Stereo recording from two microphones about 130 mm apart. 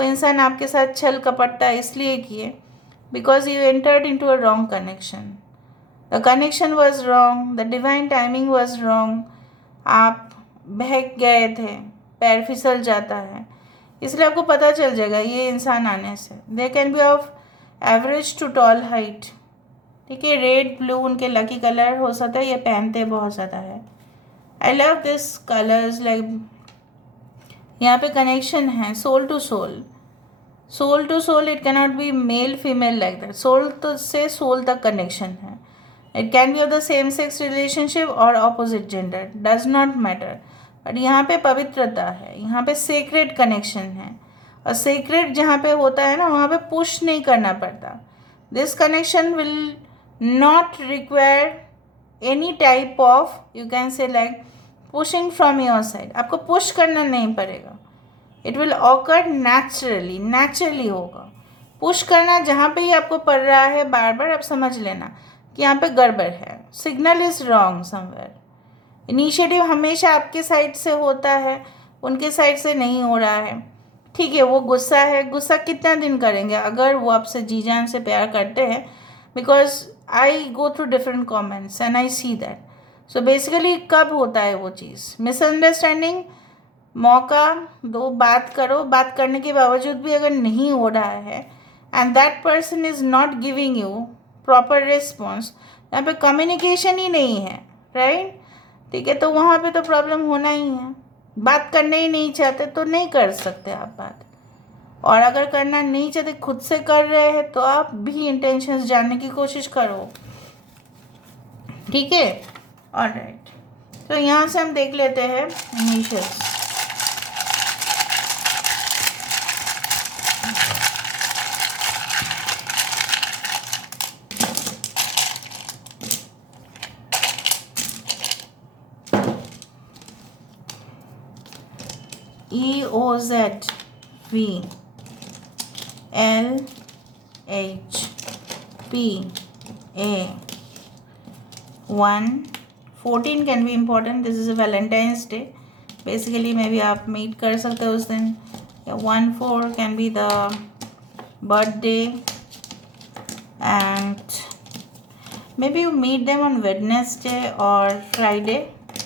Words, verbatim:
इंसान आपके साथ छल कपटता इसलिए किए because you entered into a wrong connection. The connection was wrong, the divine timing was wrong. आप बहक गए थे, पैर फिसल जाता है, इसलिए आपको पता चल जाएगा ये इंसान आने से. They can be of average to tall height. ठीक है, रेड ब्लू उनके लकी कलर हो सकता है, ये पहनते बहुत ज़्यादा है. I love this colours. Like यहाँ पे कनेक्शन है soul to soul. Soul to soul, it can not be male female like that. Soul तो से सोल तक कनेक्शन है. It can be of the same sex relationship और opposite gender, does not matter. But यहाँ पे पवित्रता है, यहाँ पे सेक्रेट कनेक्शन है. और सेक्रेट जहाँ पे होता है ना, वहाँ पे पुश नहीं करना पड़ता. This connection will not require any type of, you can say like pushing from your side. आपको push करना नहीं पड़ेगा. It will occur naturally, naturally होगा. push करना जहाँ पे ही आपको पड़ रहा है बार बार, आप समझ लेना कि यहाँ पे गड़बड़ है. signal is wrong somewhere. initiative हमेशा आपके साइड से होता है, उनके साइड से नहीं हो रहा है. ठीक है, वो गुस्सा है. गुस्सा कितना दिन करेंगे अगर वो आपसे जी जान से प्यार करते हैं. Because I go through different comments and I see that. So basically कब होता है वो चीज़? मिसअंडरस्टैंडिंग, मौका दो, बात करो. बात करने के बावजूद भी अगर नहीं हो रहा है and that person is not giving you proper response, यहाँ पे कम्युनिकेशन ही नहीं है, राइट? ठीक है, तो वहाँ पे तो प्रॉब्लम होना ही है. बात करना ही नहीं चाहते तो नहीं कर सकते आप बात. और अगर करना नहीं चाहते, खुद से कर रहे हैं, तो आप भी इंटेंशंस जानने की कोशिश करो. ठीक है, ऑलराइट. तो यहाँ से हम देख लेते हैं initials. E O Z V L H P A one fourteen can be important. This is a Valentine's Day. Basically maybe आप meet कर सकते हो उस दिन. one four can be the birthday and maybe you meet them on Wednesday or Friday.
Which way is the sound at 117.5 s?
20° left (ahead or behind).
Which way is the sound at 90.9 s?
35° left (ahead or behind).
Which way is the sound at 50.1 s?
45° left (ahead or behind).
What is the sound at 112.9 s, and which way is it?
Speech, 15° left (ahead or behind).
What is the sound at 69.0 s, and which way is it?
A woman's voice, 40° left (ahead or behind).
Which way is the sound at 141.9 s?
45° left (ahead or behind).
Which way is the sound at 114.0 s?
30° left (ahead or behind).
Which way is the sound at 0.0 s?
35° left (ahead or behind).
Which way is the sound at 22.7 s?
60° left (ahead or behind).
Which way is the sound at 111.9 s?
40° left (ahead or behind).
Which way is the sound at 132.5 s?
40° left (ahead or behind).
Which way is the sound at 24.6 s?
50° left (ahead or behind).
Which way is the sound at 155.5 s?
45° left (ahead or behind).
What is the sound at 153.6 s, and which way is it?
Speech, 45° left (ahead or behind).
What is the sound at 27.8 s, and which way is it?
Speech, 35° left (ahead or behind).